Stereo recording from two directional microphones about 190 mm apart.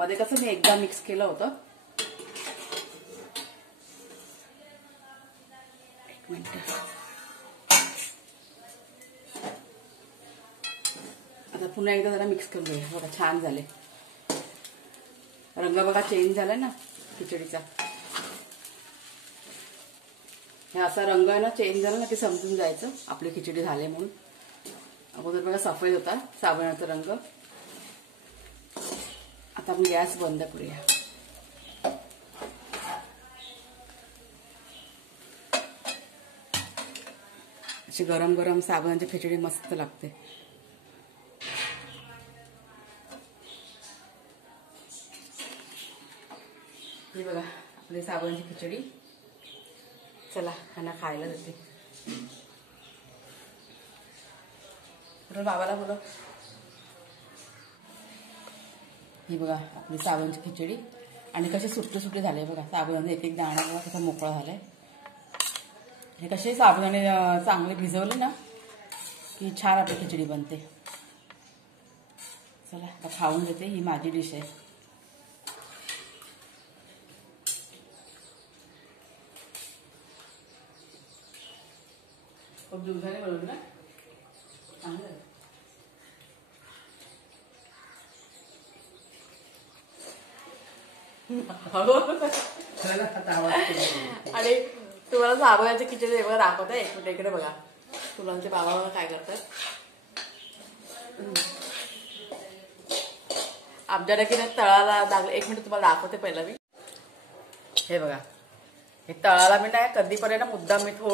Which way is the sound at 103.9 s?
5° right (ahead or behind).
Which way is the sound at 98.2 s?
40° right (ahead or behind).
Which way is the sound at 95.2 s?
Centre (ahead or behind).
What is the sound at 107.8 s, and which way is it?
A woman's voice, 5° right (ahead or behind).